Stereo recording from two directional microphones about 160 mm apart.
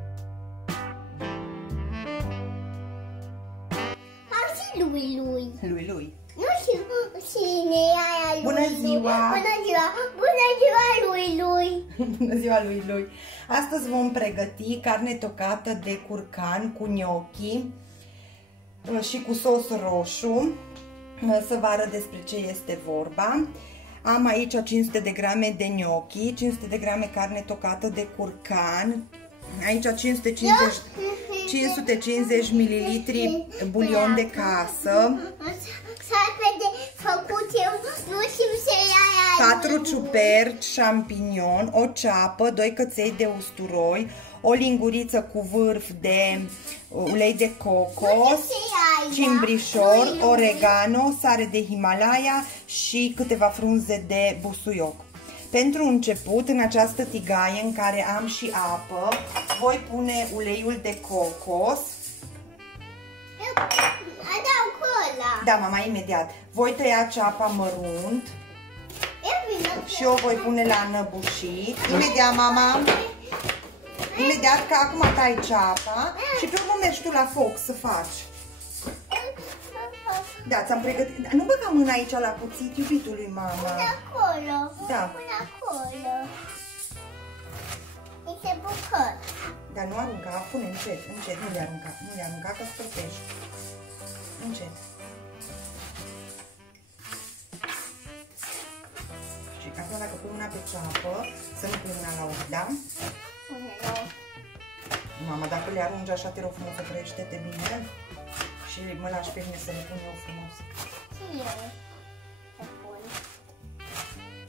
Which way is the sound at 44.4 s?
70° left (ahead or behind).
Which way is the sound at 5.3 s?
80° left.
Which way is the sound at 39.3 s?
90° left.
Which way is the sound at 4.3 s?
65° left (ahead or behind).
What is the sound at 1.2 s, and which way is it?
Music, centre (ahead or behind).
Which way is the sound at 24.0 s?
80° left.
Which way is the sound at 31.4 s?
90° left.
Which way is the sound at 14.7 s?
30° left (ahead or behind).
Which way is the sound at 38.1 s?
25° left (ahead or behind).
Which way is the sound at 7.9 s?
20° left (ahead or behind).